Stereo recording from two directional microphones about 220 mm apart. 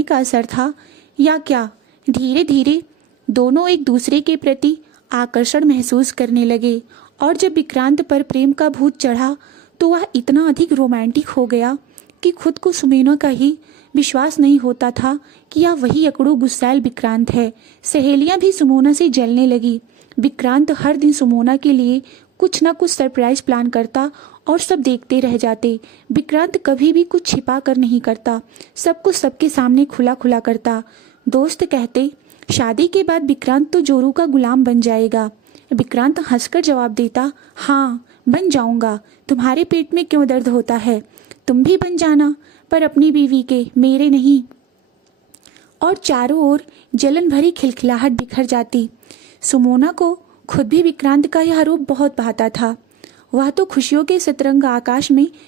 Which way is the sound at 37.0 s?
50° right (ahead or behind).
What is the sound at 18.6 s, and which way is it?
Speech, 45° right (ahead or behind).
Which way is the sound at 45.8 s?
50° right (ahead or behind).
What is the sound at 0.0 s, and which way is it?
Speech, 50° right (ahead or behind).